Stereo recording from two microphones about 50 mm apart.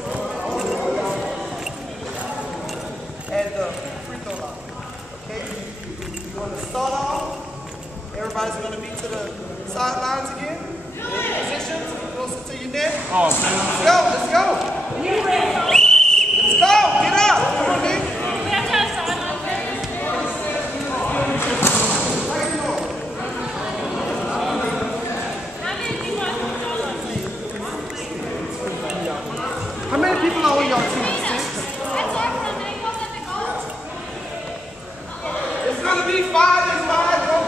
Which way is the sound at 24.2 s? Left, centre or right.
Centre.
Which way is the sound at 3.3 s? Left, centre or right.
Centre.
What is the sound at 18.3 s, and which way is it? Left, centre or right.
Basketball bounce, centre.